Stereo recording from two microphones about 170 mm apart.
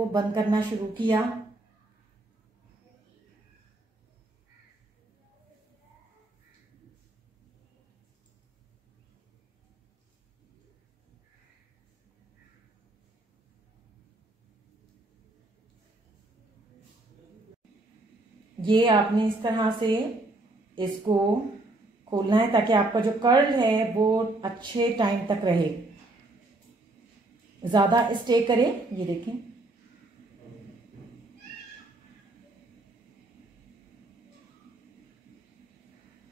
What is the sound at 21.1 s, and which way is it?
A woman's voice, 25° right (ahead or behind).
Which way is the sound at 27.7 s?
25° right (ahead or behind).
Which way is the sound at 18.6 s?
30° right (ahead or behind).